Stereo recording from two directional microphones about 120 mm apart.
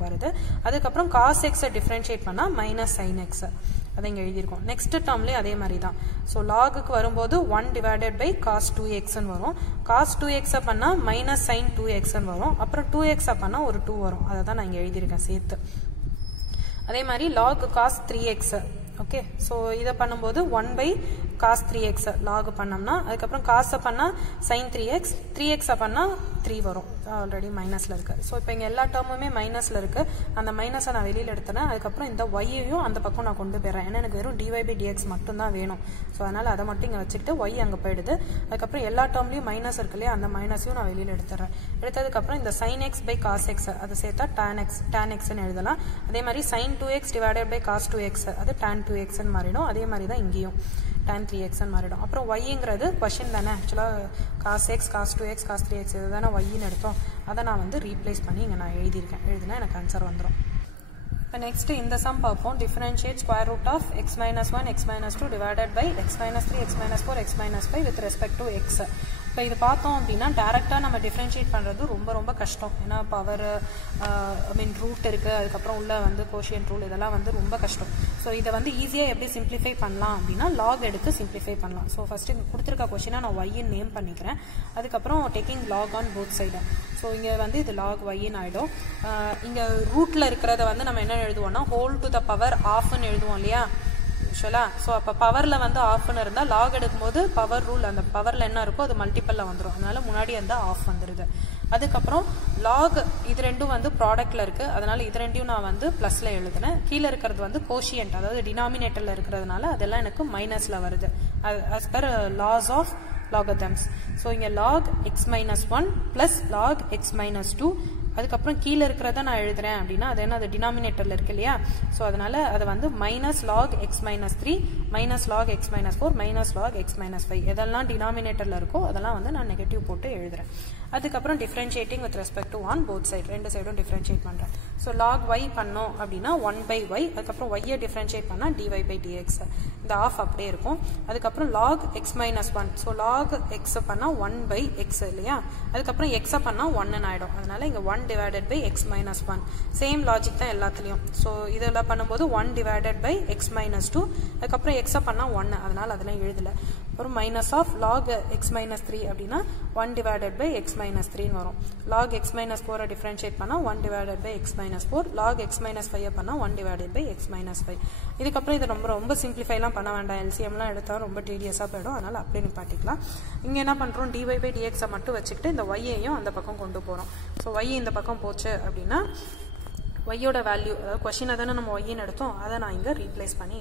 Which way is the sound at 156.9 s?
10° left (ahead or behind).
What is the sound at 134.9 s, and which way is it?
A woman's voice, 15° left (ahead or behind).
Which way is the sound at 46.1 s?
Centre (ahead or behind).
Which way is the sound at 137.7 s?
10° left (ahead or behind).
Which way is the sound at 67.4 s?
15° left (ahead or behind).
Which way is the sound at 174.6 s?
Centre (ahead or behind).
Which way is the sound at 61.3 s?
15° left (ahead or behind).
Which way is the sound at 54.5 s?
Centre (ahead or behind).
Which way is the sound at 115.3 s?
15° left (ahead or behind).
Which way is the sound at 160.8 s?
15° left (ahead or behind).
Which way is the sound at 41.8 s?
Centre (ahead or behind).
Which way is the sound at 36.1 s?
15° left (ahead or behind).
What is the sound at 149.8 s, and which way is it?
A woman's voice, centre (ahead or behind).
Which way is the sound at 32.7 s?
15° left (ahead or behind).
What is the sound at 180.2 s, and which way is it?
A woman's voice, 10° left (ahead or behind).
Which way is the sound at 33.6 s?
25° left (ahead or behind).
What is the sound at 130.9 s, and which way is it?
A woman's voice, 10° left (ahead or behind).